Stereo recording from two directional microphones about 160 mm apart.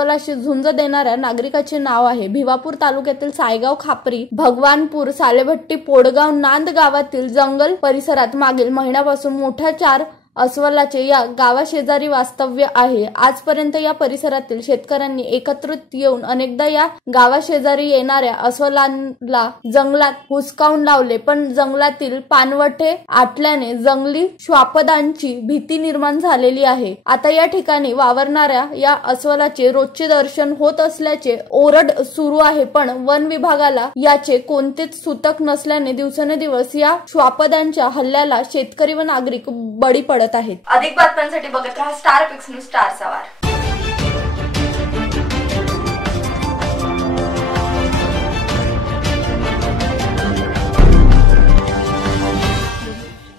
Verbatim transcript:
झुंज देणाऱ्या नागरिकाचे नाव आहे. भिवापूर तालुक्यातील सायगाव खापरी, भगवानपूर, सालेभट्टी, पोडगाव, नांद गावातील जंगल परिसरात मागील महिन्यापासून मोठ्या चार अस्वलाचे या गावाशेजारी वास्तव्य आहे. आजपर्यंत या परिसरातील शेतकऱ्यांनी एकत्रित येऊन अनेकदा या गावाशेजारी येणाऱ्या अस्वलांना जंगलात हुसकावून लावले, पण जंगलातील पानवठे आटल्याने जंगली श्वापदांची भीती निर्माण झालेली आहे. आता या ठिकाणी वावरणाऱ्या या अस्वलाचे रोजचे दर्शन होत असल्याचे ओरड सुरू आहे, पण वन विभागाला याचे कोणतेच सूतक नसल्याने दिवसेंदिवस या श्वापदांच्या हल्ल्याला शेतकरी व नागरिक बळी पडतात. अधिक बातम्यांसाठी बघत रहा स्टार पिक्स न्यूज स्टार सवार.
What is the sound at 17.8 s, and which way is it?
A woman's voice, 30° left (ahead or behind).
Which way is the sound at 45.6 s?
Centre (ahead or behind).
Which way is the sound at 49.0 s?
Centre (ahead or behind).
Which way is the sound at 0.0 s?
25° left (ahead or behind).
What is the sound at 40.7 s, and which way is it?
A woman's voice, centre (ahead or behind).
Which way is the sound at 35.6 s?
30° left (ahead or behind).